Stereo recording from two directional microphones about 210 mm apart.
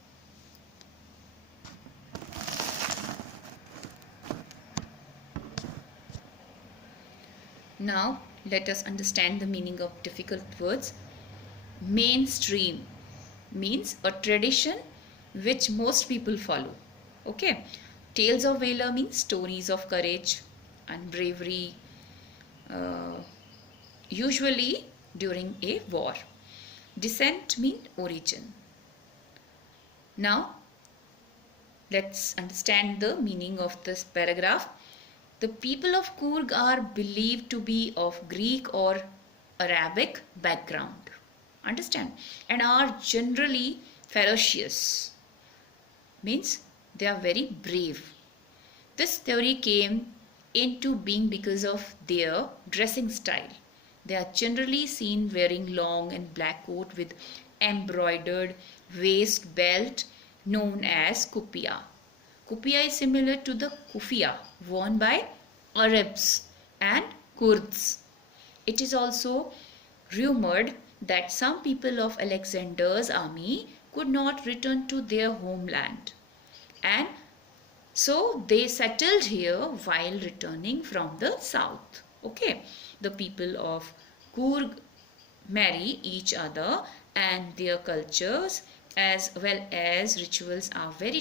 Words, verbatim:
Now let us understand the meaning of difficult words. Mainstream means a tradition which most people follow. Okay. Tales of Valor means stories of courage and bravery, uh, usually during a war. Descent means origin. Now let's understand the meaning of this paragraph. The people of Coorg are believed to be of Greek or Arabic background. Understand? And are generally ferocious. Means they are very brave. This theory came into being because of their dressing style. They are generally seen wearing long and black coat with embroidered waist belt known as kufiya. Kufiya is similar to the kufiya worn by Arabs and Kurds. It is also rumored that some people of Alexander's army could not return to their homeland, and so they settled here while returning from the south. Okay, the people of Coorg marry each other and their cultures as well as rituals are very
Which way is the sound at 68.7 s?
50° left (ahead or behind).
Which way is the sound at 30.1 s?
55° left (ahead or behind).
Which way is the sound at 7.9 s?
50° left (ahead or behind).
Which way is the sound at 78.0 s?
55° left (ahead or behind).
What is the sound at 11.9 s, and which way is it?
A woman's voice, 50° left (ahead or behind).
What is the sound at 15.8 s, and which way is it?
A woman's voice, 50° left (ahead or behind).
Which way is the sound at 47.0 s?
50° left (ahead or behind).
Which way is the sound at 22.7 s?
50° left (ahead or behind).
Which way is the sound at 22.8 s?
55° left (ahead or behind).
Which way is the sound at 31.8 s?
55° left (ahead or behind).